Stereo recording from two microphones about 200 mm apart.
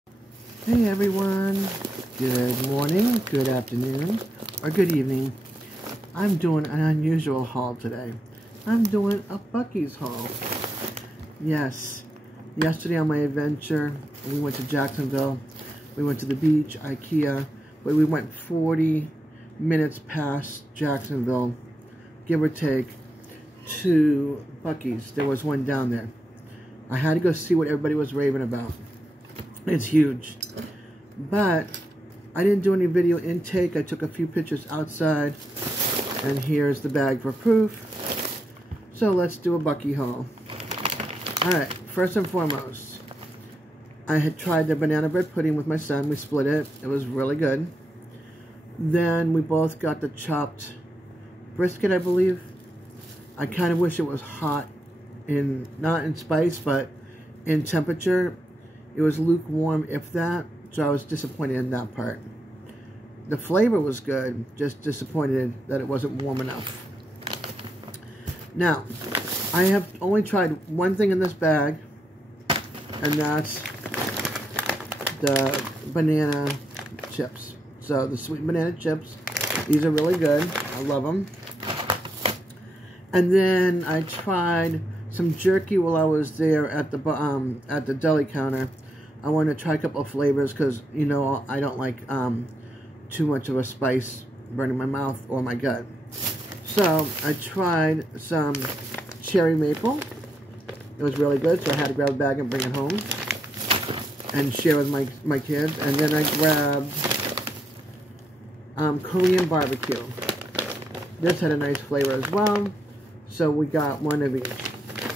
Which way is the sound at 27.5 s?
5° right (ahead or behind).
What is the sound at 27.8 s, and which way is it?
Speech, 10° left (ahead or behind).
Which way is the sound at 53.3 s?
5° left (ahead or behind).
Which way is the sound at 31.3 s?
5° left (ahead or behind).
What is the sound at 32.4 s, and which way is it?
Speech, 5° right (ahead or behind).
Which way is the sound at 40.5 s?
25° right (ahead or behind).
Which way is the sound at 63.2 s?
10° left (ahead or behind).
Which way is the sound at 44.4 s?
5° left (ahead or behind).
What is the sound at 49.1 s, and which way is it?
Speech, 10° left (ahead or behind).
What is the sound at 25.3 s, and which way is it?
Speech, 10° left (ahead or behind).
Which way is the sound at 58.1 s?
Centre (ahead or behind).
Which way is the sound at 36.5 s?
5° left (ahead or behind).